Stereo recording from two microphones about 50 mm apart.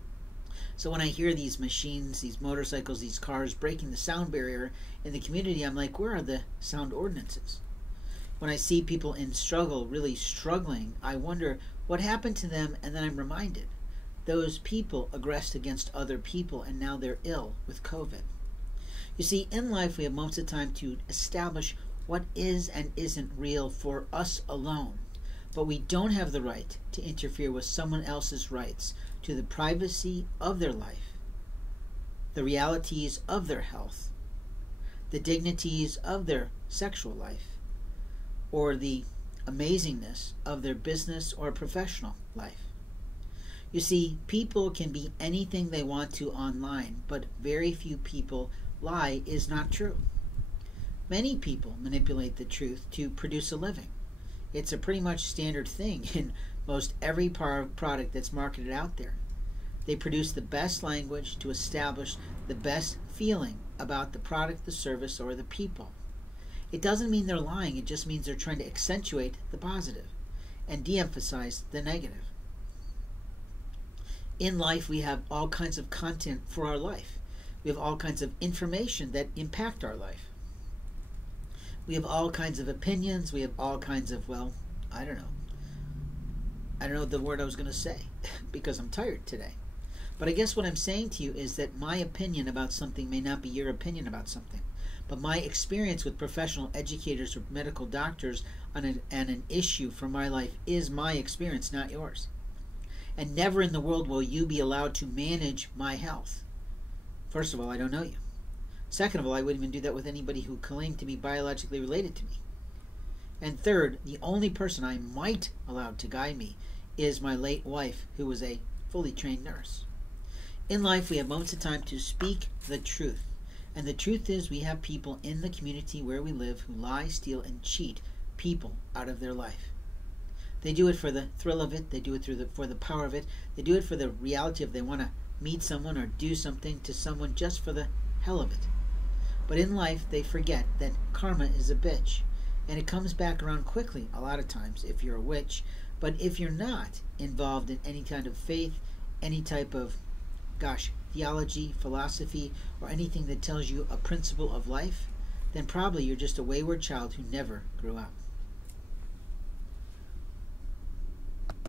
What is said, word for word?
So when I hear these machines, these motorcycles, these cars breaking the sound barrier in the community, I'm like, where are the sound ordinances? When I see people in struggle, really struggling, I wonder what happened to them, and then I'm reminded those people aggressed against other people, and now they're ill with COVID. You see, in life we have moments of time to establish what is and isn't real for us alone, but we don't have the right to interfere with someone else's rights to the privacy of their life, the realities of their health, the dignities of their sexual life, or the amazingness of their business or professional life. You see, people can be anything they want to online, but very few people lie is not true. Many people manipulate the truth to produce a living. It's a pretty much standard thing in most every product that's marketed out there. They produce the best language to establish the best feeling about the product, the service, or the people. It doesn't mean they're lying, it just means they're trying to accentuate the positive and de-emphasize the negative. In life, we have all kinds of content for our life. We have all kinds of information that impact our life. We have all kinds of opinions. We have all kinds of, well, I don't know. I don't know the word I was going to say because I'm tired today. But I guess what I'm saying to you is that my opinion about something may not be your opinion about something. But my experience with professional educators or medical doctors on an, and an issue from my life is my experience, not yours. And never in the world will you be allowed to manage my health. First of all, I don't know you. Second of all, I wouldn't even do that with anybody who claimed to be biologically related to me. And third, the only person I might allow to guide me is my late wife, who was a fully trained nurse. In life, we have moments of time to speak the truth. And the truth is we have people in the community where we live who lie, steal, and cheat people out of their life. They do it for the thrill of it. They do it through the, for the power of it. They do it for the reality of they want to meet someone or do something to someone just for the hell of it. But in life, they forget that karma is a bitch. And it comes back around quickly a lot of times if you're a witch. But if you're not involved in any kind of faith, any type of, gosh, theology, philosophy, or anything that tells you a principle of life, then probably you're just a wayward child who never grew up.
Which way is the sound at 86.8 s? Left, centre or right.
Centre.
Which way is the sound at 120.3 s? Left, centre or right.
Centre.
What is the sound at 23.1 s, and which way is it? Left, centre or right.
Speech, centre.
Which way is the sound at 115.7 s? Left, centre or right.
Centre.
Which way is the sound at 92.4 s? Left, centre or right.
Centre.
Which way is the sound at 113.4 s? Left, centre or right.
Centre.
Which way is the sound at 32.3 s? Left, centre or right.
Centre.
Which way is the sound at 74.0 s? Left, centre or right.
Centre.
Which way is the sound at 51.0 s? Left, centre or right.
Centre.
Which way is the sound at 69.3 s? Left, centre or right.
Centre.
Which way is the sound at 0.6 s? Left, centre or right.
Centre.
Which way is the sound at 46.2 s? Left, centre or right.
Centre.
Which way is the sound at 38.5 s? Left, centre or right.
Centre.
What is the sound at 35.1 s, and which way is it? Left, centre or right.
Speech, centre.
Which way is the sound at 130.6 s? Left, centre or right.
Centre.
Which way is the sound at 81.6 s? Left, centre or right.
Centre.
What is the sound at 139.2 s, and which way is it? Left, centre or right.
Speech, centre.